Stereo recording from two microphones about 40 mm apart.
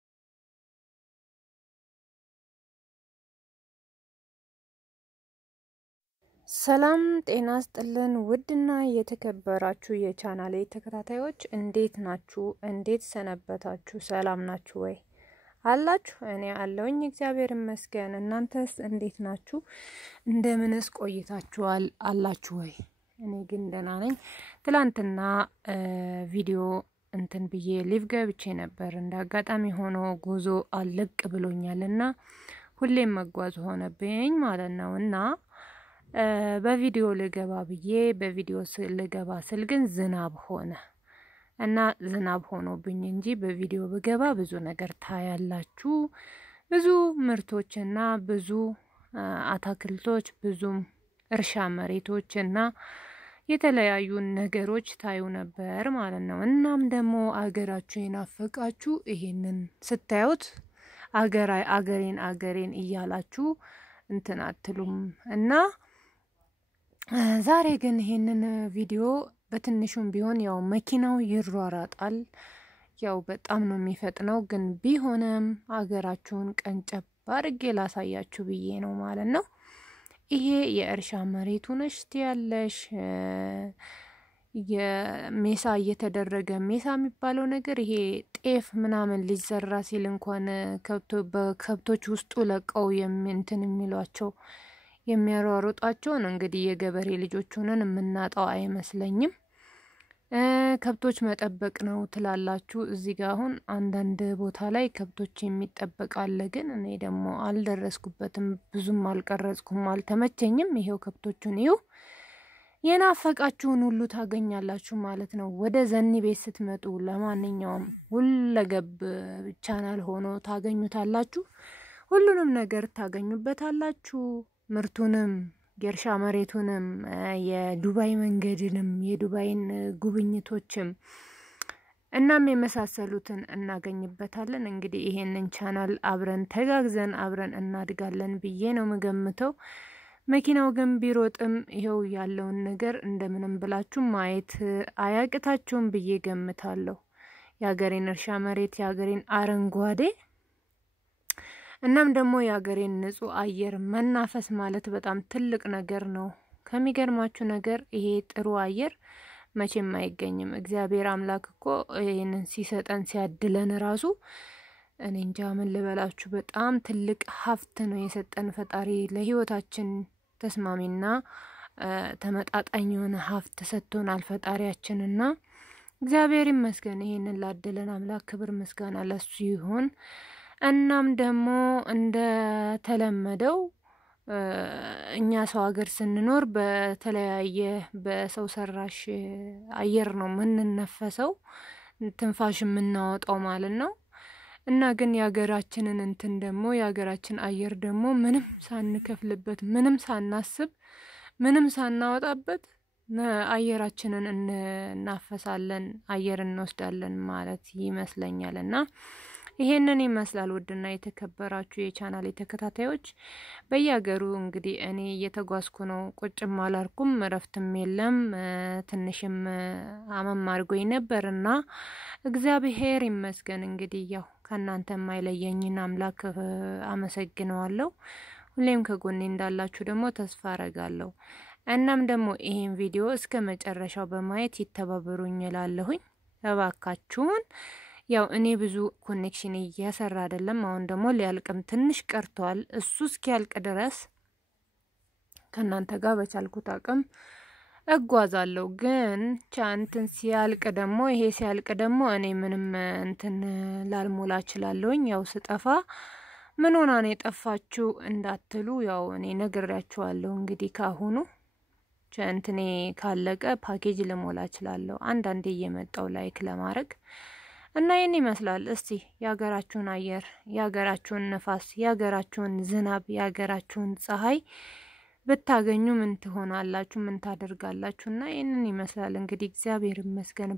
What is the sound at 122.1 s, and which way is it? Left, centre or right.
Speech, right.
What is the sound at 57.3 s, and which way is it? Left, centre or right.
A woman's voice, right.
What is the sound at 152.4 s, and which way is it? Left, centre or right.
Speech, right.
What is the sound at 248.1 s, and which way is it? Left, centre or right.
Speech, right.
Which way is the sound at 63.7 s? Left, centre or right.
Right.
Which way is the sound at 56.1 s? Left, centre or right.
Centre.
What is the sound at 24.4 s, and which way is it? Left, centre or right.
A woman's voice, right.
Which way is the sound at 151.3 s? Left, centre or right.
Right.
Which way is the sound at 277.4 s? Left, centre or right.
Right.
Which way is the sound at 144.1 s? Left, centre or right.
Right.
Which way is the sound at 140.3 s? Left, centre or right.
Right.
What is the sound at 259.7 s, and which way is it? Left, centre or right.
Speech, right.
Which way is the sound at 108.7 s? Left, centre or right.
Right.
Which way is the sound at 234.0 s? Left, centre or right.
Right.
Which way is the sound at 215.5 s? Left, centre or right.
Right.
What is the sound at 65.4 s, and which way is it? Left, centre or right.
A woman's voice, right.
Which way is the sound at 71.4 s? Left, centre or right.
Right.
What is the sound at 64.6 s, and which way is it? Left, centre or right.
Speech, centre.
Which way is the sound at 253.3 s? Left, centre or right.
Right.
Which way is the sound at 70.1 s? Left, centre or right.
Right.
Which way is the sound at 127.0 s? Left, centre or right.
Right.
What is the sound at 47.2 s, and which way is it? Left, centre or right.
A woman's voice, right.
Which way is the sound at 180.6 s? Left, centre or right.
Right.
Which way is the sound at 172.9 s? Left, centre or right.
Centre.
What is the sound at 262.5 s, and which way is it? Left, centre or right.
Speech, centre.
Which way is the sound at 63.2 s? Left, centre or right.
Right.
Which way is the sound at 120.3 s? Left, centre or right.
Centre.